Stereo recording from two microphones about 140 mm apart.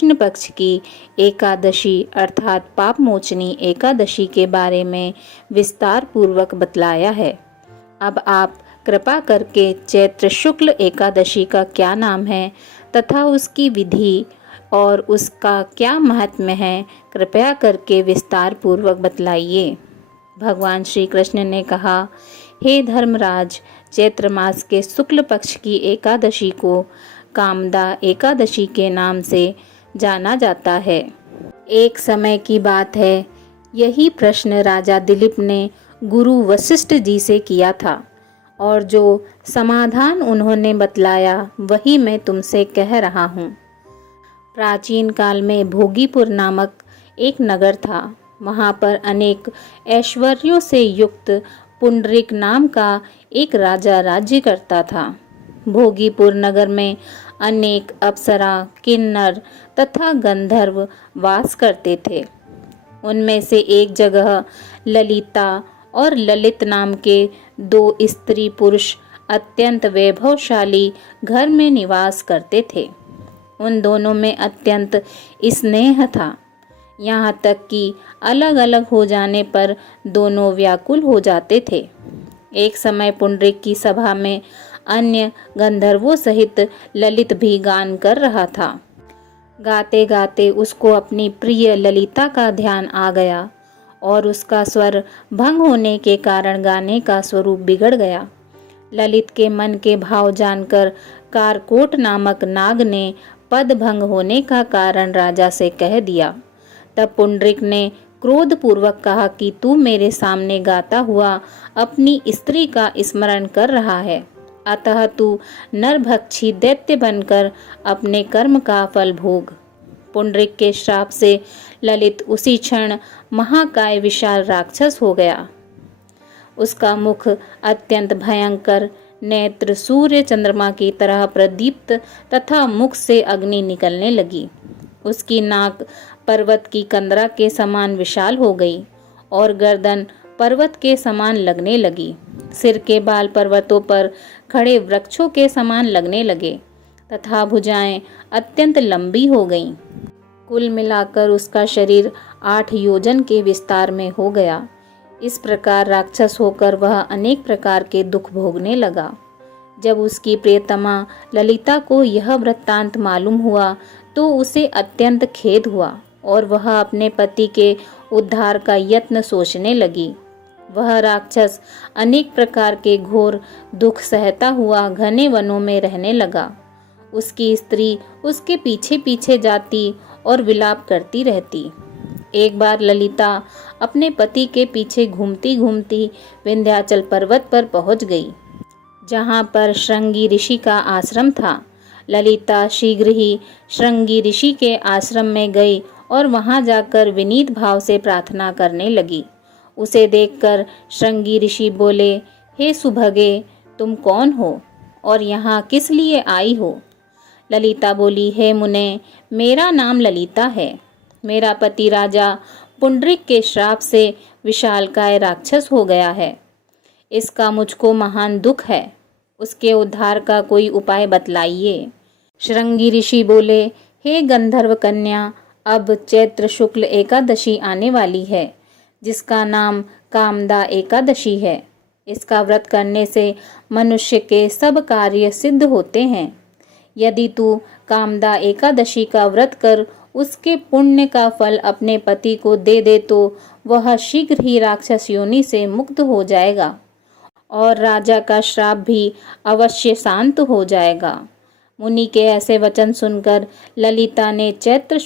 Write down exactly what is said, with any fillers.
कृष्ण पक्ष की एकादशी अर्थात पाप मोचनी एकादशी के बारे में विस्तार पूर्वक बतलाया है। अब आप कृपा करके चैत्र शुक्ल एकादशी का क्या नाम है तथा उसकी विधि और उसका क्या महत्व है, कृपया करके विस्तार पूर्वक बतलाइए। भगवान श्री कृष्ण ने कहा, हे धर्मराज, चैत्र मास के शुक्ल पक्ष की एकादशी को कामदा एकादशी के नाम से जाना जाता है। एक समय की बात है, यही प्रश्न राजा दिलीप ने गुरु वशिष्ठ जी से किया था और जो समाधान उन्होंने बतलाया वही मैं तुमसे कह रहा हूँ। प्राचीन काल में भोगीपुर नामक एक नगर था। वहाँ पर अनेक ऐश्वर्यों से युक्त पुंडरीक नाम का एक राजा राज्य करता था। भोगीपुर नगर में अनेक अप्सरा, किन्नर तथा गंधर्व वास करते थे। उनमें से एक जगह ललिता और ललित नाम के दो स्त्री पुरुष अत्यंत वैभवशाली घर में निवास करते थे। उन दोनों में अत्यंत स्नेह था, यहाँ तक कि अलग अलग हो जाने पर दोनों व्याकुल हो जाते थे। एक समय पुंडरीक की सभा में अन्य गंधर्वों सहित ललित भी गान कर रहा था। गाते गाते उसको अपनी प्रिय ललिता का ध्यान आ गया और उसका स्वर भंग होने के कारण गाने का स्वरूप बिगड़ गया। ललित के मन के भाव जानकर कारकोट नामक नाग ने पद भंग होने का कारण राजा से कह दिया। तब पुंडरीक ने क्रोध पूर्वक कहा कि तू मेरे सामने गाता हुआ अपनी स्त्री का स्मरण कर रहा है, अतः तू नरभक्षी दैत्य बनकर अपने कर्म का फल भोग। पुंडरीक के श्राप से ललित उसी क्षण महाकाय विशाल राक्षस हो गया। उसका मुख अत्यंत भयंकर, नेत्र सूर्य चंद्रमा की तरह प्रदीप्त तथा मुख से अग्नि निकलने लगी। उसकी नाक पर्वत की कंदरा के समान विशाल हो गई और गर्दन पर्वत के समान लगने लगी। सिर के बाल पर्वतों पर खड़े वृक्षों के समान लगने लगे तथा भुजाएं अत्यंत लंबी हो गईं। कुल मिलाकर उसका शरीर आठ योजन के विस्तार में हो गया। इस प्रकार राक्षस होकर वह अनेक प्रकार के दुख भोगने लगा। जब उसकी प्रियतमा ललिता को यह वृत्तांत मालूम हुआ तो उसे अत्यंत खेद हुआ और वह अपने पति के उद्धार का यत्न सोचने लगी। वह राक्षस अनेक प्रकार के घोर दुख सहता हुआ घने वनों में रहने लगा। उसकी स्त्री उसके पीछे पीछे जाती और विलाप करती रहती। एक बार ललिता अपने पति के पीछे घूमती घूमती विंध्याचल पर्वत पर पहुंच गई, जहां पर श्रृंगी ऋषि का आश्रम था। ललिता शीघ्र ही श्रृंगी ऋषि के आश्रम में गई और वहां जाकर विनीत भाव से प्रार्थना करने लगी। उसे देखकर श्रृंगी ऋषि बोले, हे सुभगे, तुम कौन हो और यहाँ किस लिए आई हो? ललिता बोली, हे मुने, मेरा नाम ललिता है। मेरा पति राजा पुंडरीक के श्राप से विशालकाय राक्षस हो गया है। इसका मुझको महान दुख है। उसके उद्धार का कोई उपाय बतलाइए। श्रृंगी ऋषि बोले, हे गंधर्व कन्या, अब चैत्र शुक्ल एकादशी आने वाली है, जिसका नाम कामदा एकादशी है। इसका व्रत करने से मनुष्य के सब कार्य सिद्ध होते हैं। यदि तू कामदा एकादशी का व्रत कर उसके पुण्य का फल अपने पति को दे दे तो वह शीघ्र ही राक्षस योनि से मुक्त हो जाएगा और राजा का श्राप भी अवश्य शांत हो जाएगा। मुनि के ऐसे वचन सुनकर ललिता ने चैत्र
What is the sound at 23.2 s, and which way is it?
A woman's voice, 60° left (ahead or behind).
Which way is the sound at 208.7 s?
50° left (ahead or behind).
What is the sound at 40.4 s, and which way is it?
A woman's voice, 60° left (ahead or behind).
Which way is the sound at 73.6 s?
40° left (ahead or behind).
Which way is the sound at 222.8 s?
45° left (ahead or behind).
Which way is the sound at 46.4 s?
55° left (ahead or behind).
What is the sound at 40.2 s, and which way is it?
A woman's voice, 40° left (ahead or behind).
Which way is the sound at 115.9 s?
55° left (ahead or behind).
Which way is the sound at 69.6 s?
55° left (ahead or behind).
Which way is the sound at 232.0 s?
50° left (ahead or behind).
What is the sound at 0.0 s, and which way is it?
Speech, 60° left (ahead or behind).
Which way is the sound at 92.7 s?
55° left (ahead or behind).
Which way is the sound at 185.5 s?
35° left (ahead or behind).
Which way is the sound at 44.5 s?
65° left (ahead or behind).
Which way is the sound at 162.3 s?
50° left (ahead or behind).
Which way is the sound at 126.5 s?
50° left (ahead or behind).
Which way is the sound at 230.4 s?
45° left (ahead or behind).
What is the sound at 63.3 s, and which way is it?
A woman's voice, 55° left (ahead or behind).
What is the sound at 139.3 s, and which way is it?
Speech, 50° left (ahead or behind).